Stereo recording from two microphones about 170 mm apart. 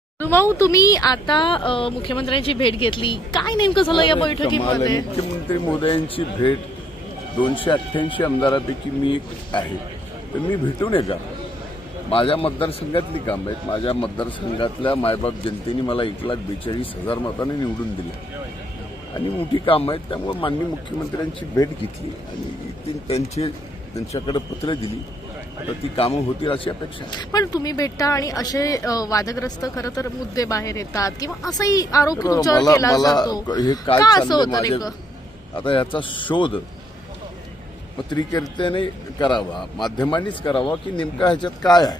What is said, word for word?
भाऊ, तुम्ही आता मुख्यमंत्र्यांची भेट घेतली, काय नेमकं झालं या बैठकीमध्ये? मुख्यमंत्री मोदयांची भेट दोनशे अठ्ठ्याऐंशी आमदारापैकी मी एक आहे, तर मी भेटून आहे का? माझ्या मतदारसंघातली काम आहेत. माझ्या मतदारसंघातल्या मायबाप जनतेने मला एक लाख बेचाळीस हजार मतांनी निवडून दिले आणि मोठी काम आहेत. त्यामुळे माननीय मुख्यमंत्र्यांची भेट घेतली आणि त्यांचे त्यांच्याकडे पत्र दिली. आता ती कामं होतील अशी अपेक्षा. पण तुम्ही भेटता आणि असे वादग्रस्त खरं तर मुद्दे बाहेर येतात किंवा असाही आरोप तुमच्यावर केला जातो, हे काय चाललंय? आता याचा शोध पत्रकारितेने करावा, माध्यमांनीच करावा की नेमका ह्याच्यात काय आहे.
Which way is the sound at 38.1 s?
25° left (ahead or behind).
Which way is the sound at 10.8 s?
25° left (ahead or behind).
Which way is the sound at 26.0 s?
35° left (ahead or behind).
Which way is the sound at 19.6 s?
30° left (ahead or behind).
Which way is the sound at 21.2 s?
25° left (ahead or behind).